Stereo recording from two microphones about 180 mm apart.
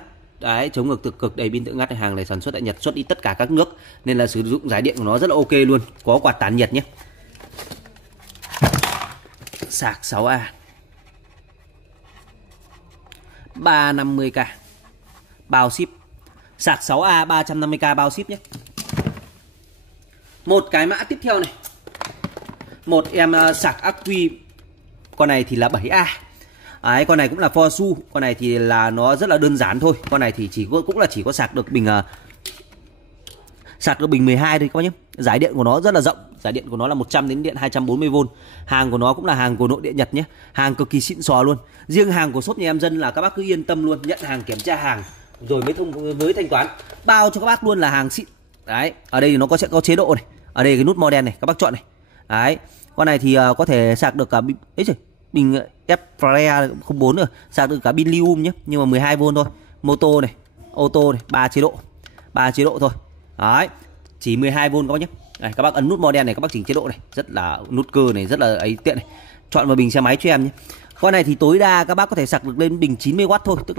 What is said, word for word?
Đấy, chống ngược cực cực. Đây pin tự ngắt, hàng này sản xuất tại Nhật, xuất đi tất cả các nước nên là sử dụng giá điện của nó rất là ok luôn. Có quạt tán nhiệt nhé. Sạc sáu A ba trăm năm mươi k bao ship. Sạc sáu A ba trăm năm mươi k bao ship nhé. Một cái mã tiếp theo này, một em sạc ắc quy. Con này thì là bảy A. Đấy, con này cũng là Forsu. Con này thì là nó rất là đơn giản thôi. Con này thì chỉ có, cũng là chỉ có sạc được bình uh, sạc được bình mười hai thôi các bác nhé. Giải điện của nó rất là rộng. Giải điện của nó là một trăm đến điện hai trăm bốn mươi vôn. Hàng của nó cũng là hàng của nội địa Nhật nhé. Hàng cực kỳ xịn sò luôn. Riêng hàng của shop Nhà Em Dân là các bác cứ yên tâm luôn, nhận hàng kiểm tra hàng rồi mới thông với thanh toán. Bao cho các bác luôn là hàng xịn. Đấy, ở đây thì nó có sẽ có chế độ này. Ở đây cái nút model này các bác chọn này. Đấy, con này thì uh, có thể sạc được cả ấy chứ, bình F không bốn nữa, sạc được cả pin lithium nhé, nhưng mà mười hai vôn thôi. Mô tô này, ô tô này, ba chế độ. ba chế độ thôi. Đấy, chỉ mười hai vôn các bác nhé. Này, các bác ấn nút model này các bác chỉnh chế độ này, rất là nút cơ này rất là ấy tiện này. Chọn vào bình xe máy cho em nhé. Con này thì tối đa các bác có thể sạc được lên bình chín mươi oát thôi, tức là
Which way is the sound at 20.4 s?
60° right (ahead or behind).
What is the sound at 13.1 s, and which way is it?
Speech, 60° right (ahead or behind).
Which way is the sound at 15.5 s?
60° right (ahead or behind).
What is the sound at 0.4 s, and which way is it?
Speech, 35° right (ahead or behind).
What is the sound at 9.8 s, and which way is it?
Speech, 65° right (ahead or behind).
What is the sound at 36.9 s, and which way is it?
A man's voice, 40° right (ahead or behind).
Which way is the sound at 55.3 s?
65° right (ahead or behind).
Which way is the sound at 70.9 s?
60° right (ahead or behind).